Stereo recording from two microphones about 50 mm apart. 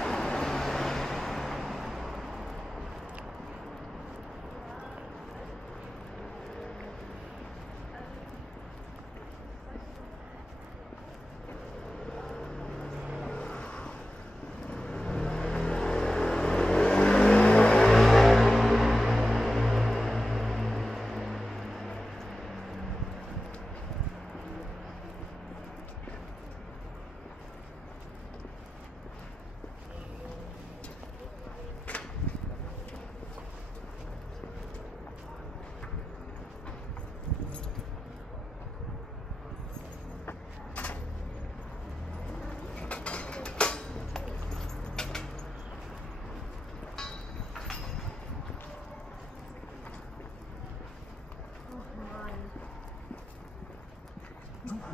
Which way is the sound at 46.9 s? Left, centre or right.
Centre.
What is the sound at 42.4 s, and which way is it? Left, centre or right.
Vehicle, centre.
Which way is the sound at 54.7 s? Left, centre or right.
Left.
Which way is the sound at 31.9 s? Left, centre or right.
Left.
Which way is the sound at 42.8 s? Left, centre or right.
Left.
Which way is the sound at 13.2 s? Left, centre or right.
Centre.